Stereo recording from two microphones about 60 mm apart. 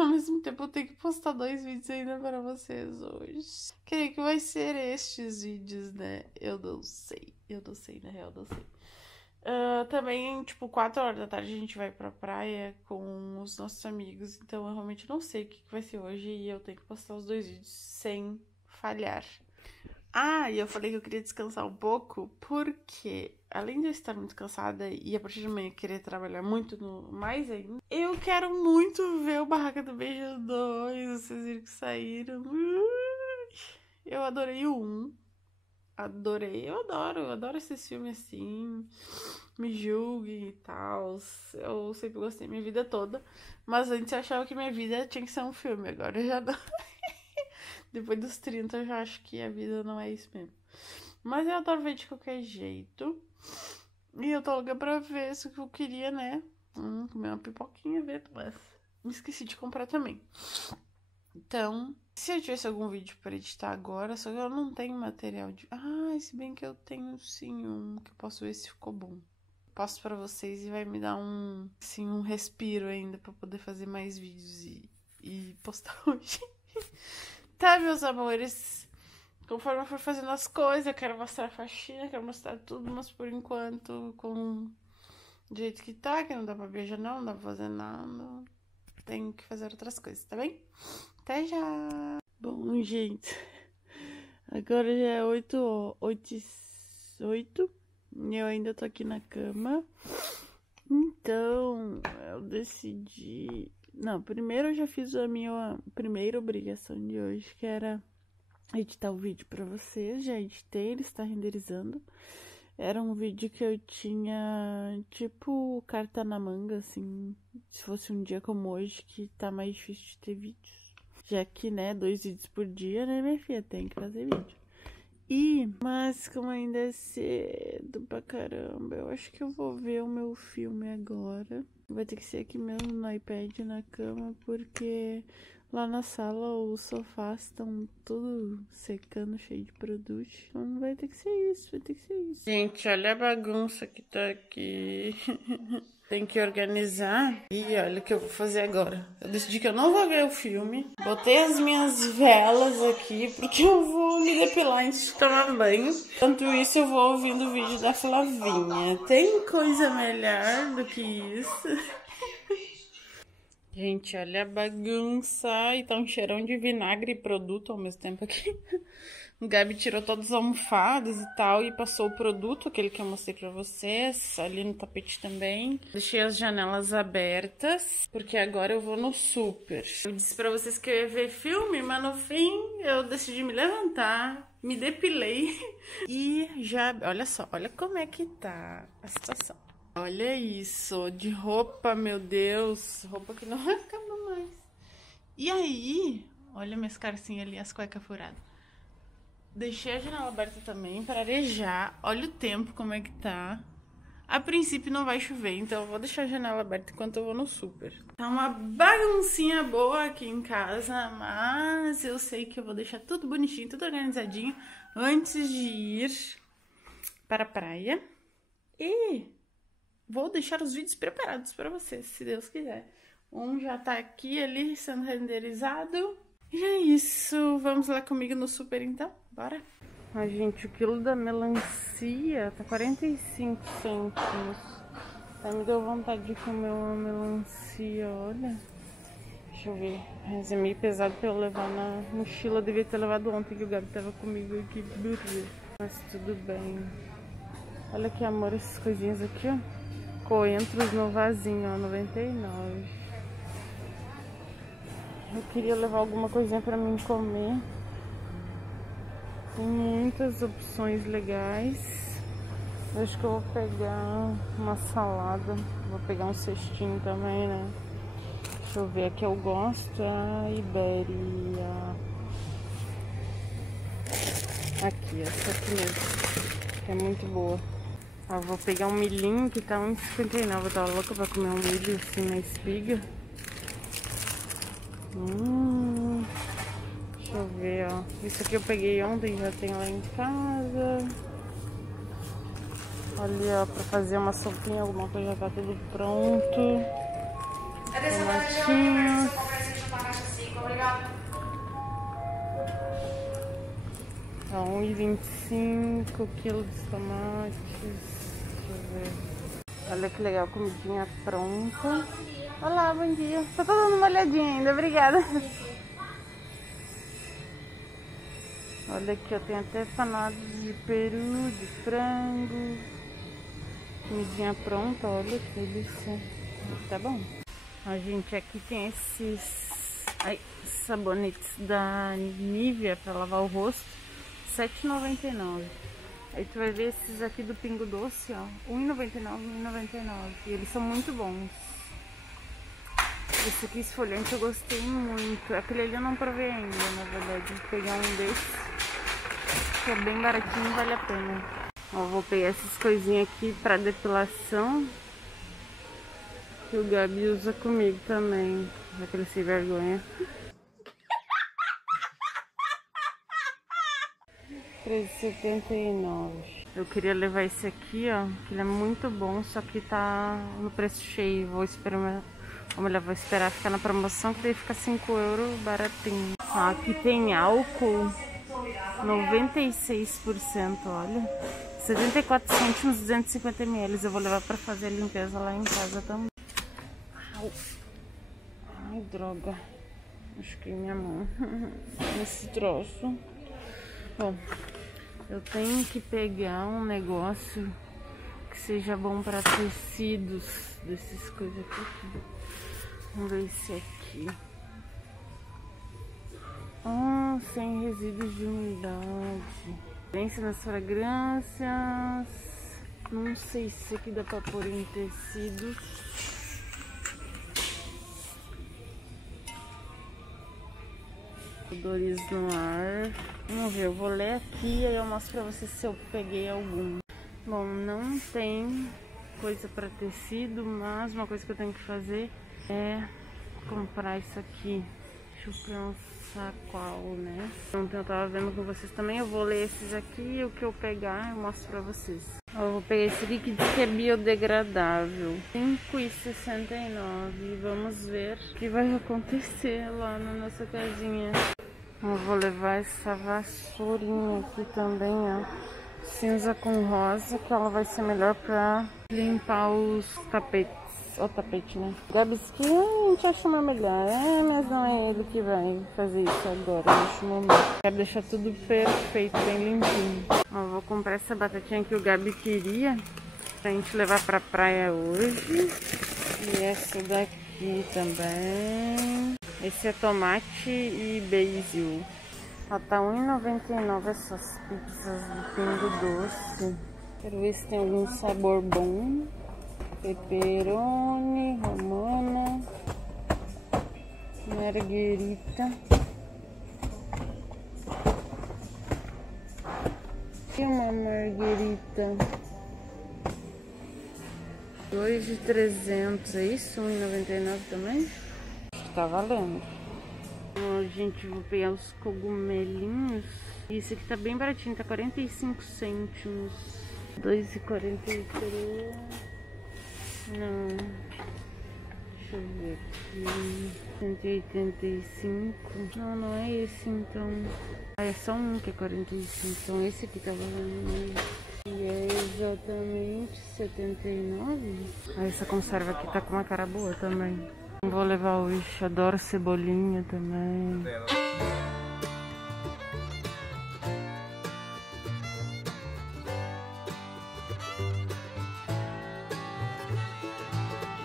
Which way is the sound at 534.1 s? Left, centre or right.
Right.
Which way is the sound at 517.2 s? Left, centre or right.
Centre.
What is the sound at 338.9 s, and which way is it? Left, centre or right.
A woman's voice, centre.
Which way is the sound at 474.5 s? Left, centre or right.
Right.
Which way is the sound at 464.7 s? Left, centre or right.
Right.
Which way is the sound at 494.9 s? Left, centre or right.
Right.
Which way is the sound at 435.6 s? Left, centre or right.
Right.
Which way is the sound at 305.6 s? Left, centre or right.
Right.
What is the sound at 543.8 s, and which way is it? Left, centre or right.
Music, centre.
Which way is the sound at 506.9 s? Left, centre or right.
Centre.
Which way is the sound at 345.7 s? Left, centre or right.
Right.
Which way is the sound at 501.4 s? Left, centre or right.
Right.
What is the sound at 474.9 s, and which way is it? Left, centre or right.
Speech, right.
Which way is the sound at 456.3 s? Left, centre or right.
Right.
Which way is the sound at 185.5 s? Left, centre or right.
Centre.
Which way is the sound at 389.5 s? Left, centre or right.
Right.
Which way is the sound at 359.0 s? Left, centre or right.
Centre.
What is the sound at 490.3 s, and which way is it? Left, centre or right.
Music, right.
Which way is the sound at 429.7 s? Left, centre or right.
Right.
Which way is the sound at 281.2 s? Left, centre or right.
Centre.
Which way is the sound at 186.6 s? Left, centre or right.
Centre.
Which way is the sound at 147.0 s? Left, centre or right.
Right.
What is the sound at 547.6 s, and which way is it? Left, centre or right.
Music, centre.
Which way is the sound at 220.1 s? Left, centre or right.
Right.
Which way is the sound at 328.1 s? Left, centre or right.
Centre.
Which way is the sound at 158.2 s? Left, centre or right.
Centre.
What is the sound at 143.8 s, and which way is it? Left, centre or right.
A woman's voice, right.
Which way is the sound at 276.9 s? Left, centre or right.
Centre.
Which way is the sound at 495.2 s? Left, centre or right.
Right.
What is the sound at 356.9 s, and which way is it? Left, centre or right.
Speech, right.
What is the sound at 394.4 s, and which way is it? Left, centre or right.
Speech, centre.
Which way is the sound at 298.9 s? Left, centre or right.
Right.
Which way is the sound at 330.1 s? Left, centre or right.
Left.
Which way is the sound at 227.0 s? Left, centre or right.
Centre.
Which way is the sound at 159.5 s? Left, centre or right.
Right.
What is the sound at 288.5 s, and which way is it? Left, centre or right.
Speech, centre.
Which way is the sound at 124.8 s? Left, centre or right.
Right.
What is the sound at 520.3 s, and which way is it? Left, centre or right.
A woman's voice, right.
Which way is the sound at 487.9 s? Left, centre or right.
Right.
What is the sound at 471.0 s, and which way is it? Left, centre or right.
A woman's voice, centre.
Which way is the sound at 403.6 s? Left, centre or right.
Centre.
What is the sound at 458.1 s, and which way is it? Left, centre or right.
Speech, centre.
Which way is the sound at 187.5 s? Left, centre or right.
Right.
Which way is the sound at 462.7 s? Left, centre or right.
Right.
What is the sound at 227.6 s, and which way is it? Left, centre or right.
A woman's voice, right.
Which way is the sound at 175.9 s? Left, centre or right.
Right.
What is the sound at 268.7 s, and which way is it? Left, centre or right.
A woman's voice, right.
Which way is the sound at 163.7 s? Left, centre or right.
Right.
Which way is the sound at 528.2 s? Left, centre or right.
Right.